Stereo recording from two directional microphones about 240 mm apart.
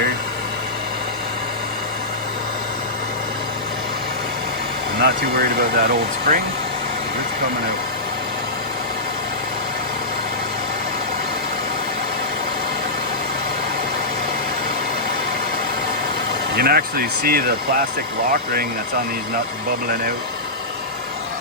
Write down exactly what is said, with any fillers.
I'm not too worried about that old spring. It's coming out. You can actually see the plastic lock ring that's on these nuts bubbling out.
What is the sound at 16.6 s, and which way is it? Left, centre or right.
Speech, right.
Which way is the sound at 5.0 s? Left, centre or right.
Right.